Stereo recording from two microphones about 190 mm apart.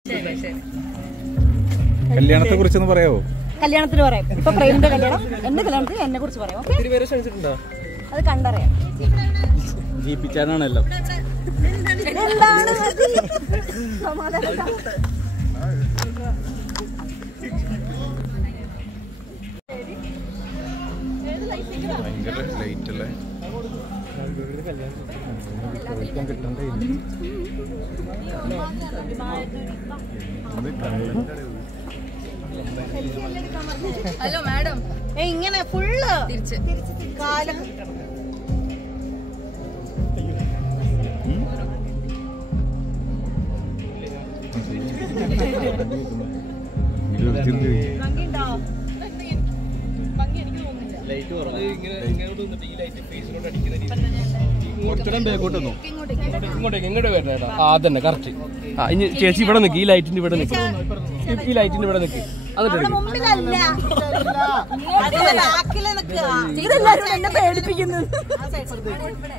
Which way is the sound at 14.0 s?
25° right (ahead or behind).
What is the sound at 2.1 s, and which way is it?
Speech, 50° right (ahead or behind).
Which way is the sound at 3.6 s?
5° right (ahead or behind).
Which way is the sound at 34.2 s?
5° right (ahead or behind).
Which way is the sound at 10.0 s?
20° left (ahead or behind).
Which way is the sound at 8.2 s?
10° right (ahead or behind).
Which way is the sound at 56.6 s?
45° right (ahead or behind).